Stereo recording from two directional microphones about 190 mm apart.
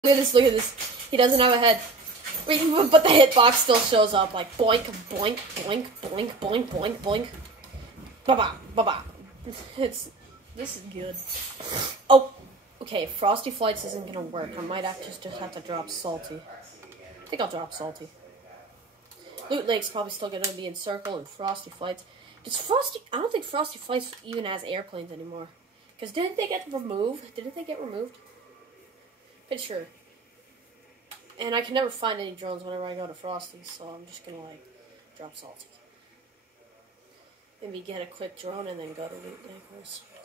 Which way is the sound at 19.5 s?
25° right (ahead or behind).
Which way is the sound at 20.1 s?
25° right (ahead or behind).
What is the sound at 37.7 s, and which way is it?
Speech, 25° right (ahead or behind).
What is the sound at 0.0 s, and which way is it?
Speech, 25° right (ahead or behind).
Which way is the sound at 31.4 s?
25° right (ahead or behind).